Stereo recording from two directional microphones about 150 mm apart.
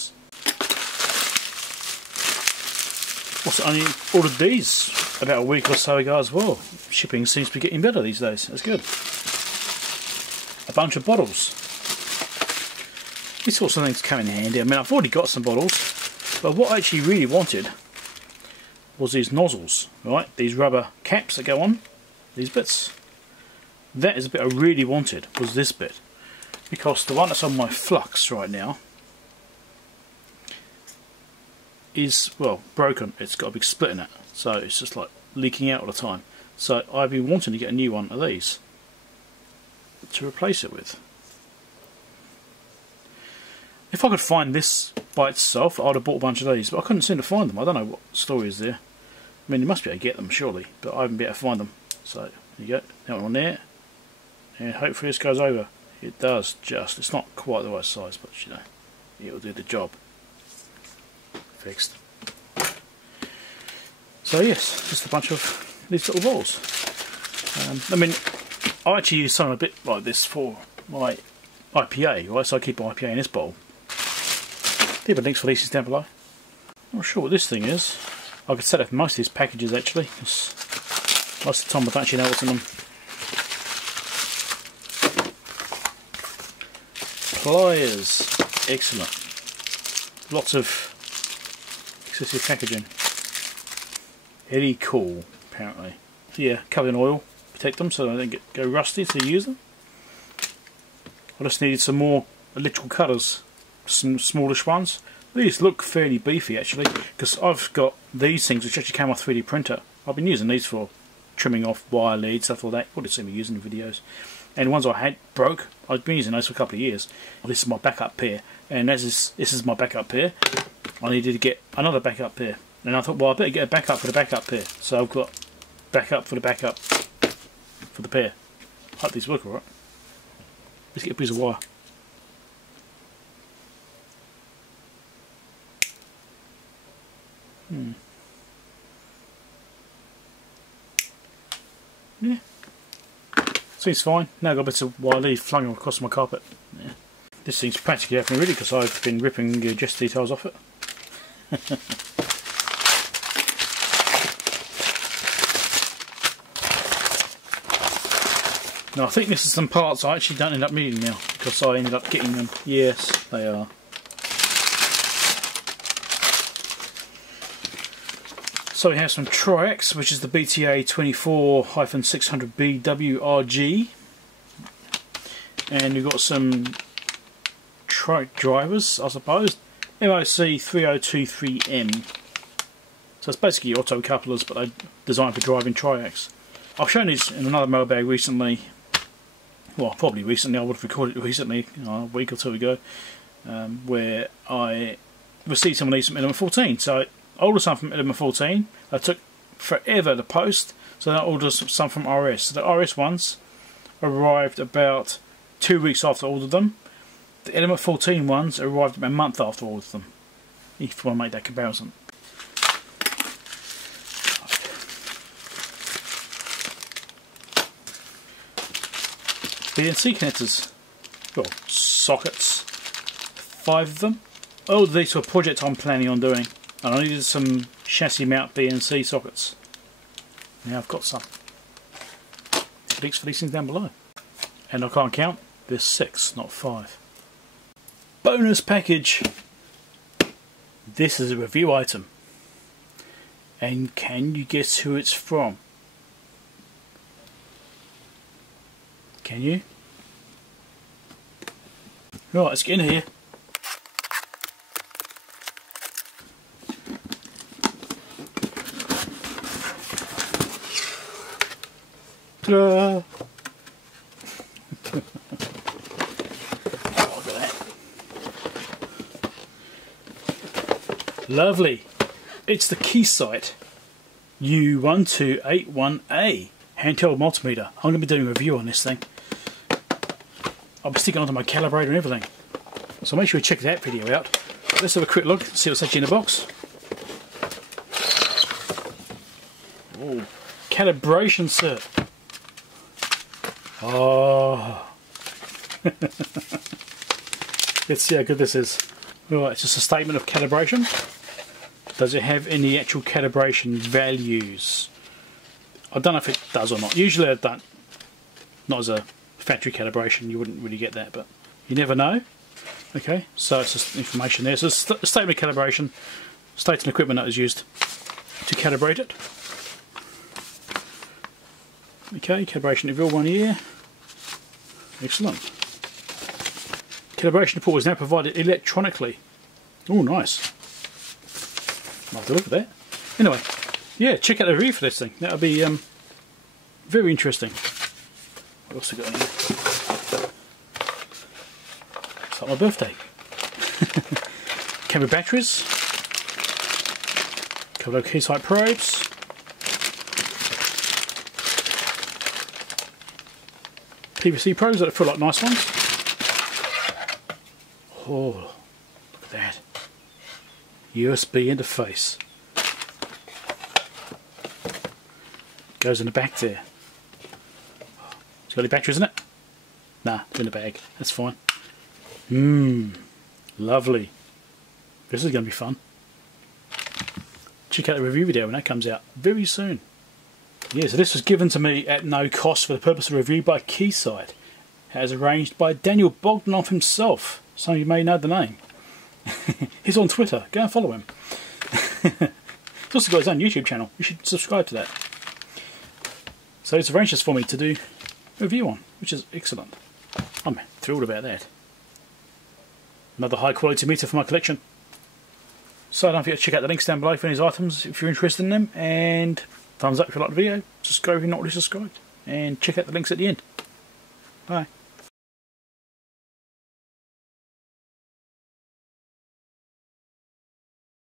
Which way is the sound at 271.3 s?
20° right (ahead or behind).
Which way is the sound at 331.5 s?
15° right (ahead or behind).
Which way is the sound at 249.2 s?
20° right (ahead or behind).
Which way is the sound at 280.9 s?
20° right (ahead or behind).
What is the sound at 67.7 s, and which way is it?
Speech, 20° right (ahead or behind).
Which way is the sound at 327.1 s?
25° right (ahead or behind).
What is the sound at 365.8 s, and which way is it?
Speech, 20° right (ahead or behind).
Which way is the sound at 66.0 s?
5° right (ahead or behind).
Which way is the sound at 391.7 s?
20° right (ahead or behind).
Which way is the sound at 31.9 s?
20° right (ahead or behind).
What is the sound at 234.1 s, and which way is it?
Speech, 20° right (ahead or behind).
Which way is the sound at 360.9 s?
20° right (ahead or behind).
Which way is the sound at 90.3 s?
20° right (ahead or behind).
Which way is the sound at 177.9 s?
20° right (ahead or behind).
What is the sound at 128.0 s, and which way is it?
Speech, 20° right (ahead or behind).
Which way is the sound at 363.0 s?
10° left (ahead or behind).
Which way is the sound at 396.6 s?
20° right (ahead or behind).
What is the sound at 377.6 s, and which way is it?
Speech, 25° right (ahead or behind).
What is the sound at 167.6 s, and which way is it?
Crumpling, centre (ahead or behind).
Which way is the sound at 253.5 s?
Centre (ahead or behind).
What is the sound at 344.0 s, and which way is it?
Speech, 25° right (ahead or behind).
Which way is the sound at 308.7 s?
20° right (ahead or behind).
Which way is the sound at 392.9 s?
15° right (ahead or behind).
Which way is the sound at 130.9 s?
25° right (ahead or behind).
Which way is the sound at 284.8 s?
20° right (ahead or behind).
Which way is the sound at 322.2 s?
25° right (ahead or behind).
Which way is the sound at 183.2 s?
20° right (ahead or behind).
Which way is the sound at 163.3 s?
35° right (ahead or behind).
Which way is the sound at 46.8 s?
20° right (ahead or behind).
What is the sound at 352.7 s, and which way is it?
Crumpling, 5° left (ahead or behind).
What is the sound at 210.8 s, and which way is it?
Speech, 20° right (ahead or behind).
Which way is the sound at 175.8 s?
25° right (ahead or behind).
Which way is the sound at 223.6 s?
20° right (ahead or behind).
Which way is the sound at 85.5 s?
15° right (ahead or behind).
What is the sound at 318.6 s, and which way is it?
Speech, 30° right (ahead or behind).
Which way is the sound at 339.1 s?
5° right (ahead or behind).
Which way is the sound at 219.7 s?
20° right (ahead or behind).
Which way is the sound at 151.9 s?
Centre (ahead or behind).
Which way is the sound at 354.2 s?
25° right (ahead or behind).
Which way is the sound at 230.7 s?
20° right (ahead or behind).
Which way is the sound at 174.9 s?
Centre (ahead or behind).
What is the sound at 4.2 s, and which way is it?
Speech, 20° right (ahead or behind).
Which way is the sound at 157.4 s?
30° right (ahead or behind).